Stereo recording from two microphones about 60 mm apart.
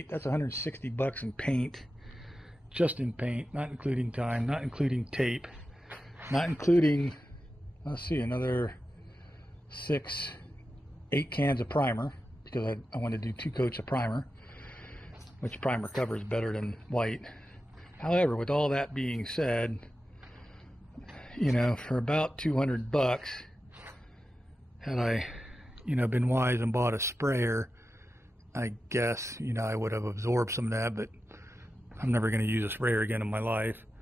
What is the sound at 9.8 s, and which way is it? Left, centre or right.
Speech, left.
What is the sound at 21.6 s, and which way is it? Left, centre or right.
Speech, centre.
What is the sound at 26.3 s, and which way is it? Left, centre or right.
Speech, right.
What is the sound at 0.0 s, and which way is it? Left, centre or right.
Speech, left.